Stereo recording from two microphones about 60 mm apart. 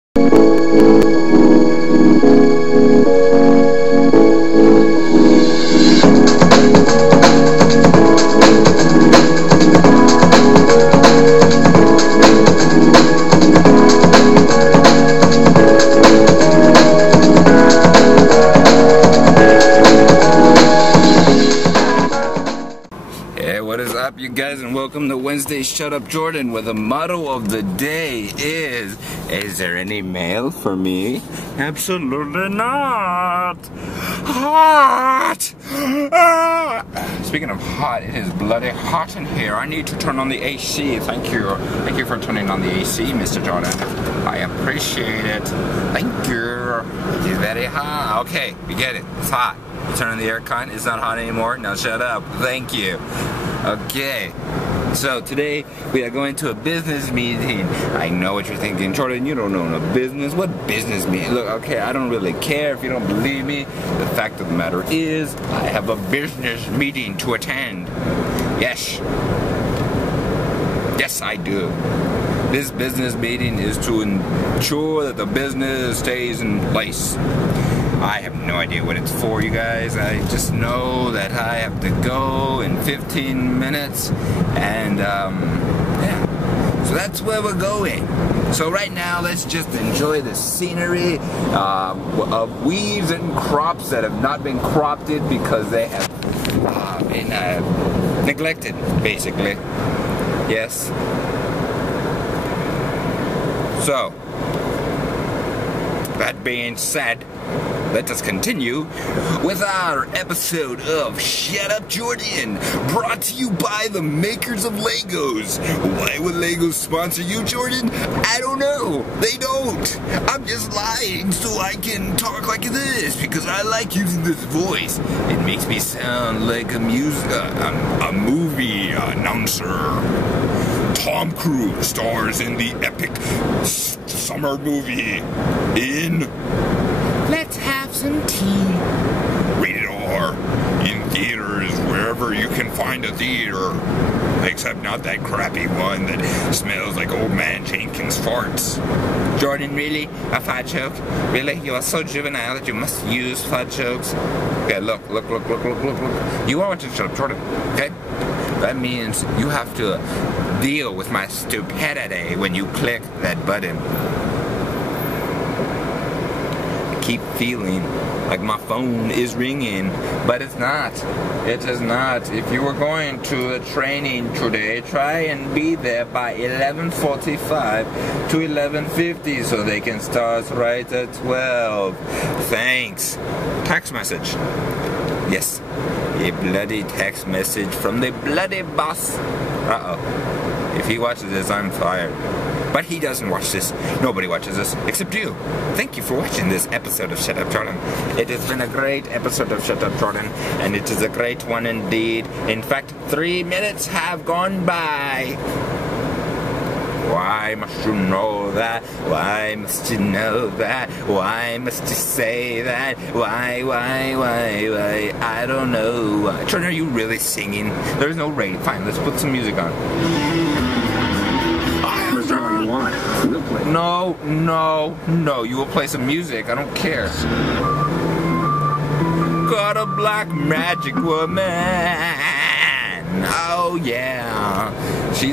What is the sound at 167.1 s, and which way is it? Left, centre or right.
Speech, centre.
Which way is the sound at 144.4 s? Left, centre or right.
Centre.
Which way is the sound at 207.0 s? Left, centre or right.
Centre.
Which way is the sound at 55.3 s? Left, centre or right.
Centre.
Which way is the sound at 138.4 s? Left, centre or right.
Centre.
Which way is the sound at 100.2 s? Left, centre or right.
Left.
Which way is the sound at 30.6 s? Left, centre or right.
Centre.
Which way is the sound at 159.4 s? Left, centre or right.
Centre.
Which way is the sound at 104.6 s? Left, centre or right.
Centre.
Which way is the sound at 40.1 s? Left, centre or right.
Centre.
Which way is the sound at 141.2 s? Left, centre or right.
Centre.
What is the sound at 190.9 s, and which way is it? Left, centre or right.
Speech, centre.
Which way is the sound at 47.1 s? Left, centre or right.
Centre.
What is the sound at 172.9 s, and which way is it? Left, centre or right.
Speech, centre.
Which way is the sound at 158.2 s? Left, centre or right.
Centre.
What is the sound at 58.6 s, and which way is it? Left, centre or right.
Speech, centre.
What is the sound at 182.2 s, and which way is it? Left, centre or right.
Speech, centre.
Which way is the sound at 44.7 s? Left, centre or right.
Centre.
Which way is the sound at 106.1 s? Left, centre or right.
Centre.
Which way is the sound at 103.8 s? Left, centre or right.
Centre.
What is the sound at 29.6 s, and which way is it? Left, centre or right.
Speech, left.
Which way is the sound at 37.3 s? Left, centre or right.
Centre.